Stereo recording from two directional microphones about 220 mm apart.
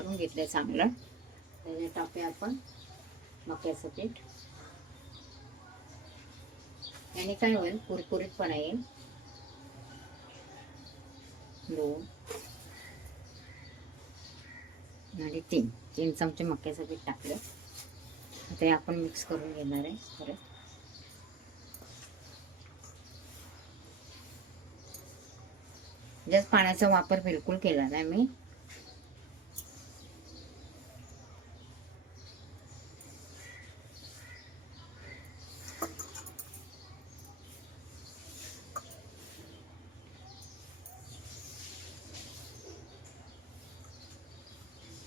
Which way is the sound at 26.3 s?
50° right (ahead or behind).